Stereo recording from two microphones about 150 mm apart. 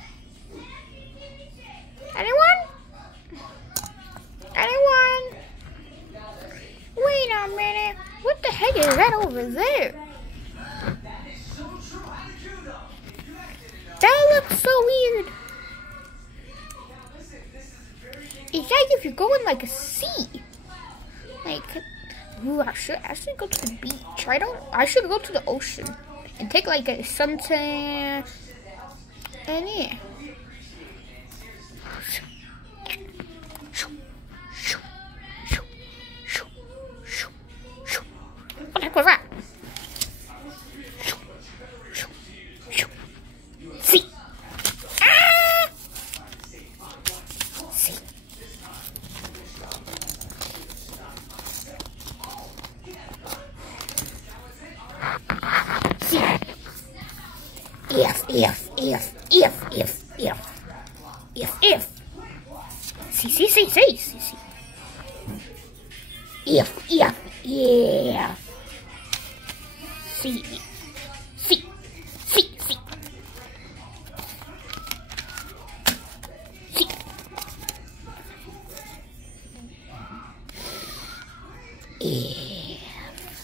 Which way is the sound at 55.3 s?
10° left (ahead or behind).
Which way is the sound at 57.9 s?
20° left (ahead or behind).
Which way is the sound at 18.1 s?
10° left (ahead or behind).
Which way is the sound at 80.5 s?
10° right (ahead or behind).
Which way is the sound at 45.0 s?
10° left (ahead or behind).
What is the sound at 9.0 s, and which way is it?
A child's voice, centre (ahead or behind).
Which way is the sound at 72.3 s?
30° right (ahead or behind).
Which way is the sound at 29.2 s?
20° left (ahead or behind).